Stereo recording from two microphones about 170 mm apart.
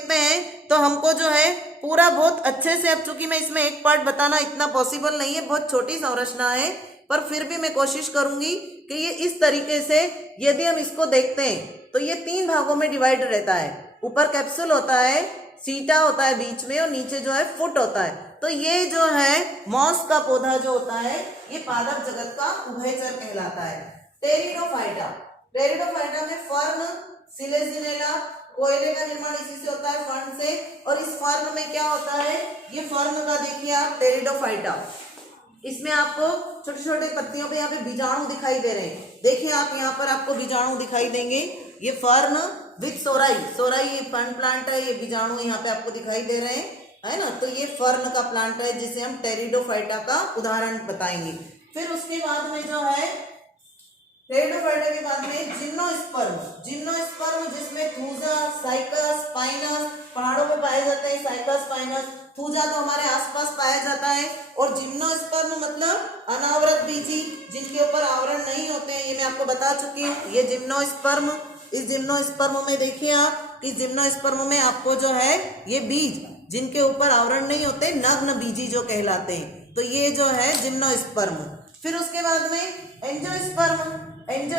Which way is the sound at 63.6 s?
25° left (ahead or behind).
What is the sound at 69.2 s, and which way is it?
A woman's voice, 25° right (ahead or behind).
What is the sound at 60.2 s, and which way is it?
A woman's voice, 25° left (ahead or behind).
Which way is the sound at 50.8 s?
10° left (ahead or behind).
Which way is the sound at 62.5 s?
35° left (ahead or behind).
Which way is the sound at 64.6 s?
20° right (ahead or behind).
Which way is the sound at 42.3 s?
30° left (ahead or behind).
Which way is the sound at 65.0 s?
35° right (ahead or behind).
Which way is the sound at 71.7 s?
20° left (ahead or behind).